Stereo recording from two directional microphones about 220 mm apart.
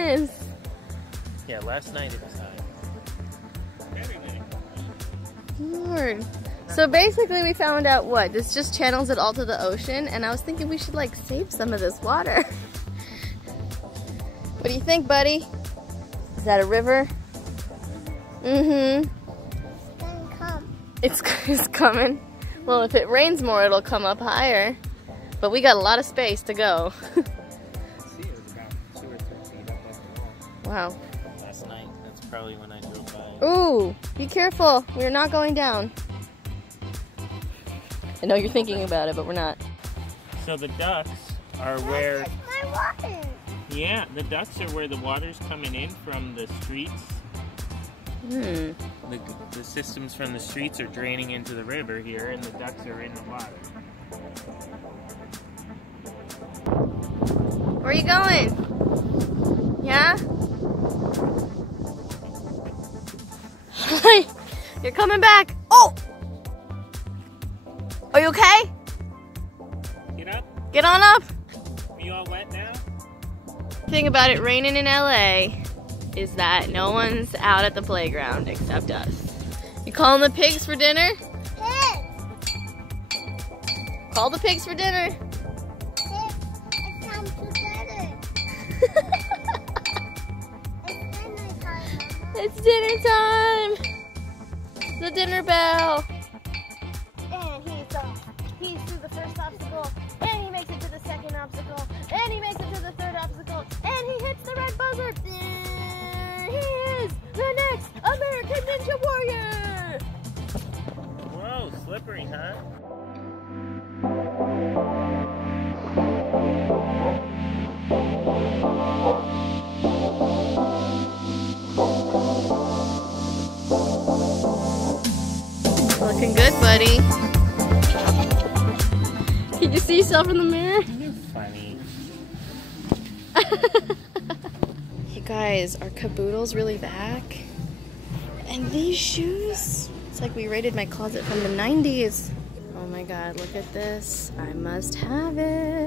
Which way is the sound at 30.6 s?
5° right (ahead or behind).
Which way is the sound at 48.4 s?
5° right (ahead or behind).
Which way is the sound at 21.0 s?
5° right (ahead or behind).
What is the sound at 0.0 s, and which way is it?
Music, centre (ahead or behind).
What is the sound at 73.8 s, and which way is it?
Speech, centre (ahead or behind).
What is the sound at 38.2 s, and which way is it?
Speech, 5° left (ahead or behind).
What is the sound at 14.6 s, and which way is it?
Speech, centre (ahead or behind).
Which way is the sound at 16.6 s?
5° right (ahead or behind).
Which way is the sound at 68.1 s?
Centre (ahead or behind).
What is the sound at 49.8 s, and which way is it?
Speech, 50° left (ahead or behind).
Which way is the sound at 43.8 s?
35° left (ahead or behind).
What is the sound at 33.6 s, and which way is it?
Speech, 10° left (ahead or behind).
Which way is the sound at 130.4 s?
30° left (ahead or behind).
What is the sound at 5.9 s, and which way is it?
Speech, centre (ahead or behind).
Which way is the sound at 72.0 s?
40° right (ahead or behind).